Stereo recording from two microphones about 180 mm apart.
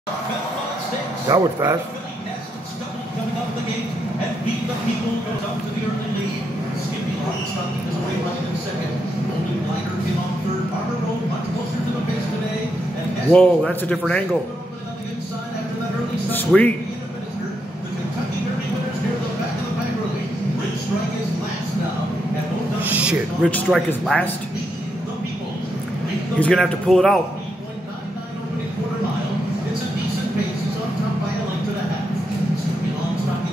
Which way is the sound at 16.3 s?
10° left (ahead or behind).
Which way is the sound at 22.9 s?
5° right (ahead or behind).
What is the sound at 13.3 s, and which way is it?
A man's voice, 5° left (ahead or behind).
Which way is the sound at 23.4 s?
10° left (ahead or behind).